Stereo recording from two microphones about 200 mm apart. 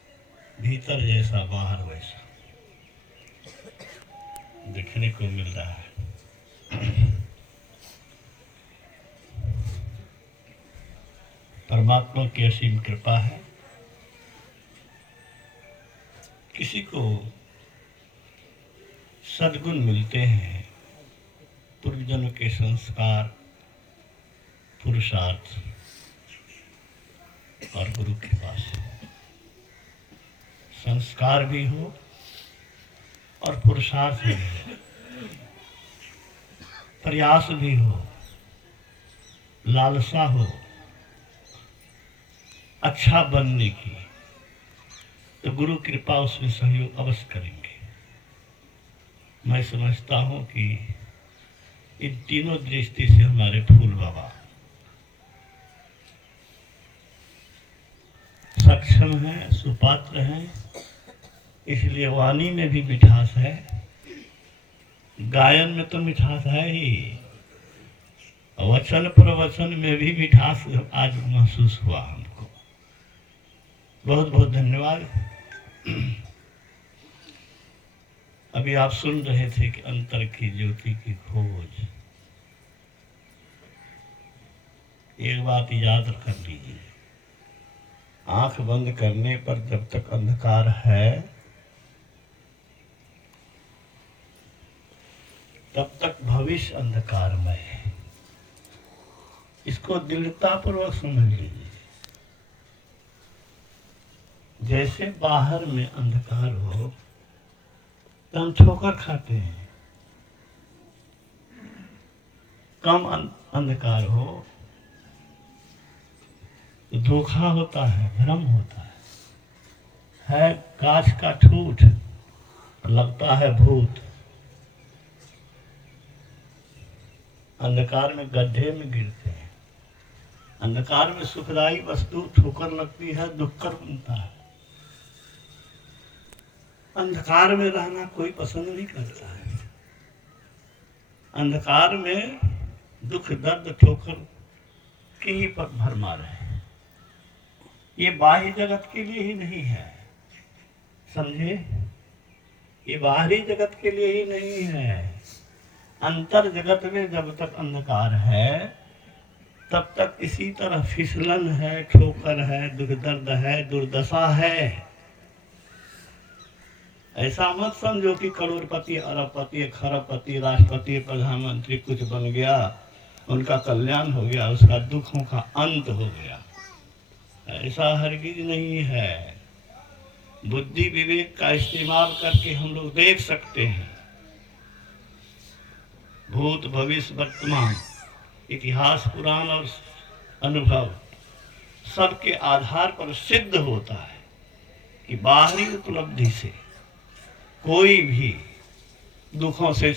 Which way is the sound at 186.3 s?
30° right (ahead or behind).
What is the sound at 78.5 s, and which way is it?
A man's voice, 40° right (ahead or behind).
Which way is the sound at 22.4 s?
40° right (ahead or behind).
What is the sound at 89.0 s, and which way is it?
A man's voice, 20° right (ahead or behind).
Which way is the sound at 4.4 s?
45° right (ahead or behind).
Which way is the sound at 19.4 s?
35° right (ahead or behind).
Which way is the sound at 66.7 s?
35° right (ahead or behind).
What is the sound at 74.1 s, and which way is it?
A man's voice, 40° right (ahead or behind).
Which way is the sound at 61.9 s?
90° right.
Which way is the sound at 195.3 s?
45° left (ahead or behind).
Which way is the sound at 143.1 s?
45° left (ahead or behind).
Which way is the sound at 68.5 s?
40° right (ahead or behind).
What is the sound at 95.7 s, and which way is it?
A man's voice, 50° right (ahead or behind).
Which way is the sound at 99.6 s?
60° right (ahead or behind).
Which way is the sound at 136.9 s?
55° right (ahead or behind).